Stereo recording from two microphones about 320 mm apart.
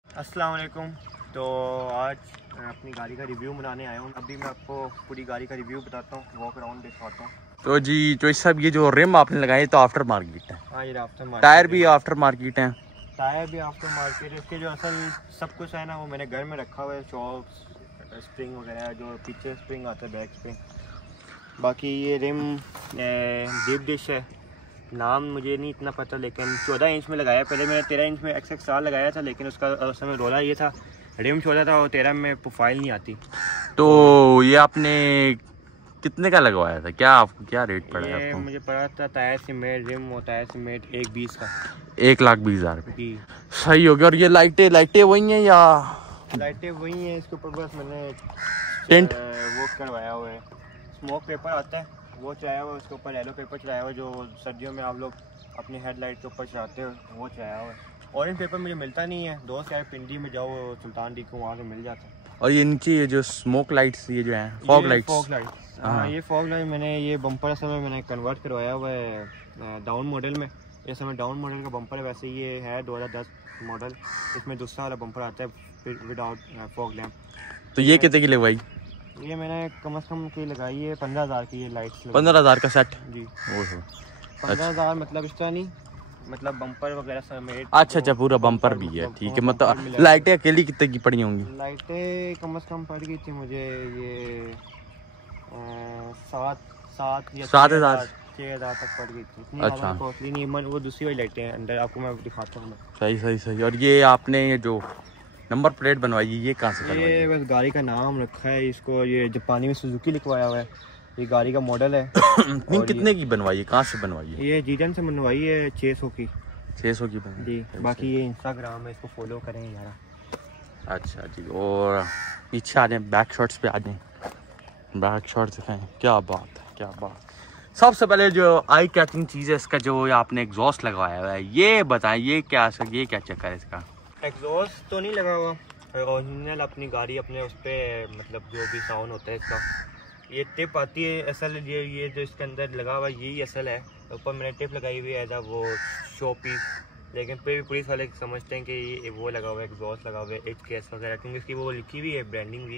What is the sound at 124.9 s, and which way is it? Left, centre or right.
Speech, right.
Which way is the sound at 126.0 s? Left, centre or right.
Centre.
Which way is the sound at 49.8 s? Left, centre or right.
Centre.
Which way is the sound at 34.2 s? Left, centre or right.
Centre.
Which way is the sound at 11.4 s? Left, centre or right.
Centre.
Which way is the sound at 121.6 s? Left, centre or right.
Centre.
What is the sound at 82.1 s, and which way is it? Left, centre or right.
A man's voice, right.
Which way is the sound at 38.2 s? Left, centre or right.
Right.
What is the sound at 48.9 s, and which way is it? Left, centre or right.
Speech, centre.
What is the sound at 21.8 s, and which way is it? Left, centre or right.
Speech, centre.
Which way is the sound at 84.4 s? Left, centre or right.
Centre.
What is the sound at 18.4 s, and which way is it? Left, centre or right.
Speech, centre.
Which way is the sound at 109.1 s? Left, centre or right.
Left.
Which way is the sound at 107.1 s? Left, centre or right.
Left.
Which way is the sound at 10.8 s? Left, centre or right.
Centre.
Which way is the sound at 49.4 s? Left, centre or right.
Right.